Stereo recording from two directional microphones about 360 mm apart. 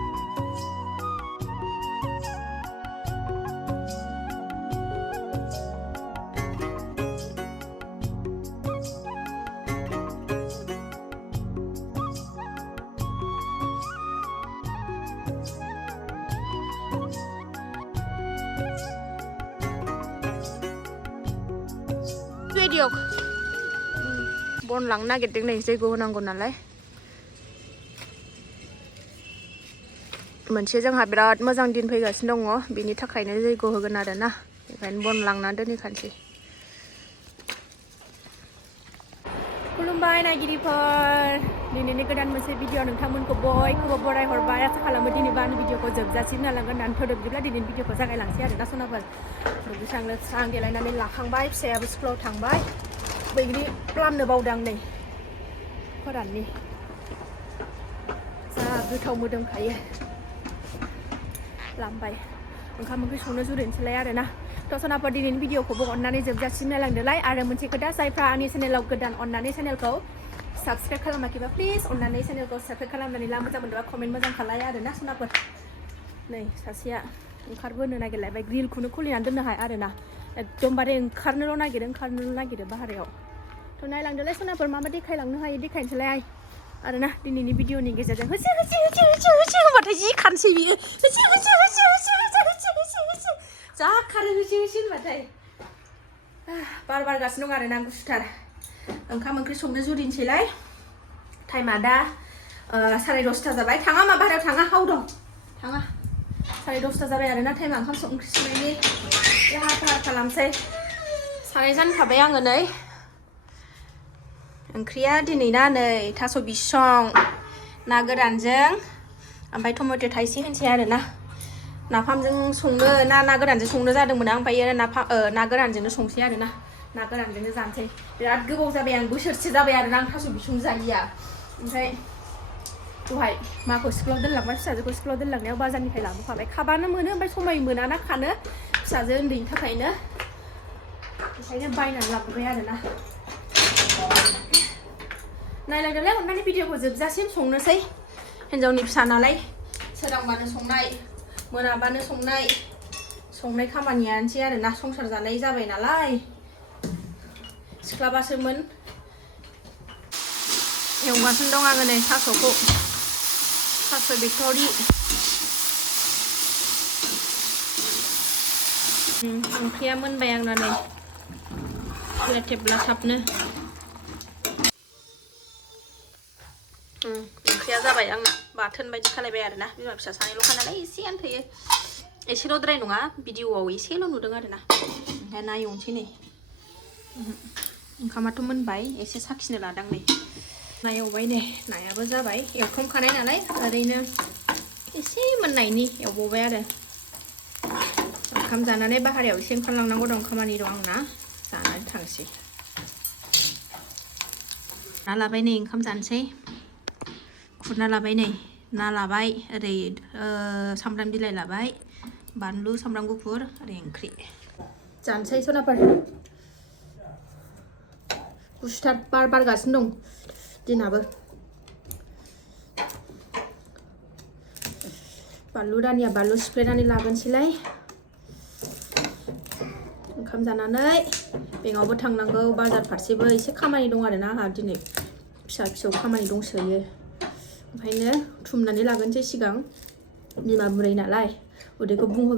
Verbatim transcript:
बन लांनो नागिरदों नै जैग' होनांगौ नालाय मोनसे जोंहा बिराद मोजां दिन फैगासिनो दङ बिनि थाखायनो जैग' होगोन आरो ना बेखायनो बन लांना दोनहैखानोसै खुलुमबाय नायगिरिफोर दिनैनि गोदान मोनसे भिडिअ नोंथांमोनखौ बयखौबो बराय हरबाय आसा खालामो दिनै बानो भिडिअखौ जोबजासिम नालांगोन होननानै थोदो बिदिब्ला दिनैनि भिडिअखौ जागायलांसै आरो ना सनाफोर दुगैस्रां लोबस्रां देलायनानै लाखांबाय फिसायाबो स्कुलाव थांबाय बैग्रि खालामनो बावदों नै फोराननि जा गोथाव मोदोमखायो लामबाय ओंखाम ओंख्रि संनो जुरिनोसैलाय आरो ना थ' सनाफोर दिनैनि भिडिअखौबो अननानै जोबजासिम नायलांदोलाय आरो मोनसे खोथा जायफ्रा आंनि चेनेलाव गोदान अननानै चेनेलखौ साबस्क्राइब खालामाखैबा प्लिज अननानै चेनेलखौ साबस्क्राइब खालामनानै ला मोजां मोनदोंबा कमेन्ट मोजां खालाय आरो ना सनाफोर नै सासेया ओंखारबोनो नागिरलायबाय ग्रिलखौनो खुलिनानै दोननो हाया आरो ना एकदमबारे ओंखारनोल' नागिरो ओंखारनोल' नागिरो बाहेरायाव थ' नायलांदोलाय सनाफोर माबा देखायलांनो हायो देखायनोसैलाय आरो ना दिनैनि भिडिअनि गेजेरजों होसो होसो होसो होसो होसो होनबाथाय जि खानसै बियो होसो होसो होसो होसो होसो होसो होसो जा खारो होसो होसो होनबाथाय बार बारगासिनो दं आरो ना गुसुथार ओंखाम ओंख्रि संनो जुरिनोसैलाय टाइमा दा साराय दसथा जाबाय थाङा मा बाहेरायाव थाङा हाव दं थाङा साराय दसथा जाबाय आरो ना टाइमा ओंखाम ओंख्रि संनायनि लाहार फाहार खालामसै साराय जानखाबाय आङो नै ओंख्रिया दिनै ना नै थास' बिसं ना गोरानजों ओमफ्राय टमेट' थाइसे होनसै आरो ना नाफामजों संनो ना ना गोरानजों संनो जादोंमोन आं ओमफ्राय नाफाम ना गोरानजोंनो संसै आरो ना ना गोरानजोंनो जानोसै बिराद गोबाव जाबाय आं बोसोरसे जाबाय आरो ना आं थास' बिसं जायिया ओमफ्राय दहाय माखौ स्कुलाव दोनलांबाय फिसाजोखौ स्कुलाव दोनलांनायाव बाजारनिफ्राय लाबोफाबाय खाबानो मोनो ओमफ्राय समाय मोना ना खानो फिसाजो उन्दैनि थाखायनो ओंखायनो बायनानै लाबोबाय आरो ना नायलांदोलाय अननानै भिडिअखौ जोबजासिम संनोसै हिन्जावनि फिसा नालाय सोरांबानो संनाय मोनाबानो संनाय संनाय खामानियानोसै आरो ना संसार जानाय जाबाय नालाय सिख्लाबासोमोन एवगासिनो दं आङो नै थास'खौ थास' बिथ'रि ओंख्रिया मोनबाय आंना नै थेब्ला साबनो ओंख्रिया जाबाय आंना बाथोन बायदि खालायबाय आरो ना बिमा फिसा सानैल'खा नालाय एसे आन्थायो एसेल'द्राय नङा भिडिअआव एसेल' नुदों आरो ना ओमफ्राय ना एवनोसै नै ओंखामाथ' मोनबाय एसे साखिनो लादां नै ना एवबाय नै नायाबो जाबाय एवथ्रमखानाय नालाय ओरैनो एसे मोननायनि एवबावबाय आरो ओंखाम जानानै बाहेरायाव एसे ओंखारलांनांगौ दं खामानि दं आंना जानानै थांसै ना लाबाय नै ओंखाम जानोसै खुरना लाबाय नै ना लाबाय ओरै सामब्राम बिलाइ लाबाय बानलु सामब्राम गुफुर ओरै ओंख्रि जानोसै सनाफोर गुसुथार बार बारगासिनो दं दिनाबो बानलु दानिया बानलु सिफ्लेनानै लाबोनोसैलाय ओंखाम जानानै बेंकआवबो थांनांगौ बाजार फारसेबो एसे खामानि दं आरो ना आंहा दिनै फिसा फिसौ खामानि दंसोयो ओंखायनो थुमनानै लागोनसै सिगां बिमा बुरै नालाय उदैखौ बुंहो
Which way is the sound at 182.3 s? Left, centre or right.
Centre.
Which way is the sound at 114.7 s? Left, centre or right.
Centre.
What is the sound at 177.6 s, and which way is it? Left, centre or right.
Dishes, centre.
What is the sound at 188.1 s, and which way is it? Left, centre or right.
Dishes, centre.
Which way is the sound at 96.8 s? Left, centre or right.
Centre.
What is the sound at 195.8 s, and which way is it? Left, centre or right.
Dishes, centre.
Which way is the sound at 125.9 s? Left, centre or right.
Left.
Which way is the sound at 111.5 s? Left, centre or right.
Left.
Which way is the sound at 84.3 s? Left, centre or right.
Centre.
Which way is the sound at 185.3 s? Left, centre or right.
Centre.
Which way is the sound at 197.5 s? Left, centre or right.
Centre.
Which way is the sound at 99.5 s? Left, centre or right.
Centre.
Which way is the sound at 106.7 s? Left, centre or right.
Centre.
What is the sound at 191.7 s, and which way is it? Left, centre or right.
Dishes, centre.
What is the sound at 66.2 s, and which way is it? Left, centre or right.
A woman's voice, centre.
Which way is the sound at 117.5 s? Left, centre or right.
Centre.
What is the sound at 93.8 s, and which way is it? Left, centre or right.
A woman's voice, centre.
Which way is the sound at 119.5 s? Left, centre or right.
Centre.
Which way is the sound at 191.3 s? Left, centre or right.
Centre.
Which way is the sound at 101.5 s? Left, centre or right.
Centre.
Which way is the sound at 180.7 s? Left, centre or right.
Centre.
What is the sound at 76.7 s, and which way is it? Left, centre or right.
A woman's voice, centre.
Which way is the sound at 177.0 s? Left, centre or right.
Centre.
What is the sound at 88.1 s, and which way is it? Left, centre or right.
A woman's voice, centre.